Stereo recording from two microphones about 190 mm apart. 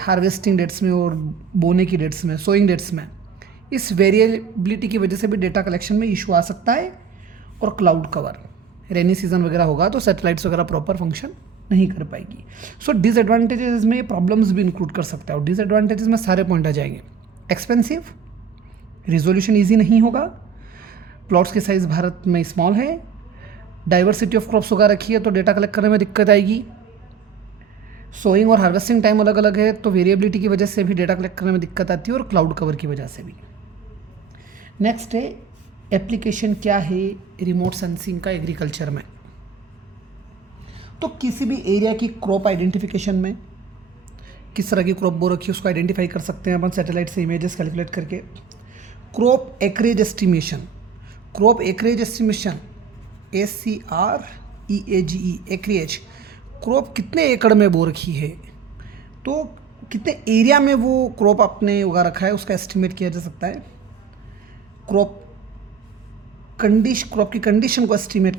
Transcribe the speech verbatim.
Harvesting dates में और बोने की डेट्स में, सोइंग डेट्स में। इस वेरिएबिलिटी की वजह से भी डेटा कलेक्शन में इशू आ सकता है। और क्लाउड कवर, रेनी सीजन वगैरह होगा तो सैटेलाइट्स वगैरह प्रॉपर फंक्शन नहीं कर पाएगी। सो डिसएडवांटेजेस में प्रॉब्लम्स भी इंक्लूड कर सकते हैं और डिसएडवांटेजेस में सारे पॉइंट आ जाएंगे। एक्सपेंसिव, रिजोल्यूशन ईजी नहीं होगा, प्लॉट्स के साइज़ भारत में स्मॉल है, डाइवर्सिटी ऑफ क्रॉप्स वगैरह रखी है तो डेटा कलेक्ट करने में दिक्कत आएगी। सोइंग और हार्वेस्टिंग टाइम अलग अलग है तो वेरिएबिलिटी की वजह से भी डेटा कलेक्ट करने में दिक्कत आती है और क्लाउड कवर की वजह से भी। नेक्स्ट है एप्लीकेशन क्या है रिमोट सेंसिंग का एग्रीकल्चर में। तो किसी भी एरिया की क्रॉप आइडेंटिफिकेशन में किस तरह की क्रॉप बो रखी है उसको आइडेंटिफाई कर सकते हैं अपन सैटेलाइट से इमेजेस कैलकुलेट करके। Crop acreage estimation, crop acreage estimation ए सी आर ई ए जी ई एक्रेज, क्रॉप कितने एकड़ में बो रखी है तो कितने एरिया में वो क्रॉप आपने उगा रखा है उसका एस्टिमेट किया जा सकता है। क्रॉप कंडीशन, क्रॉप की कंडीशन को एस्टिमेट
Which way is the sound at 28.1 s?
45° right (ahead or behind).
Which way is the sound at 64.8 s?
45° right (ahead or behind).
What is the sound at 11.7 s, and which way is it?
A woman's voice, 45° right (ahead or behind).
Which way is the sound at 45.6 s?
55° right (ahead or behind).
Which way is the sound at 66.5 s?
50° right (ahead or behind).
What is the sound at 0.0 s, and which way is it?
A woman's voice, 55° right (ahead or behind).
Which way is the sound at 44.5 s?
50° right (ahead or behind).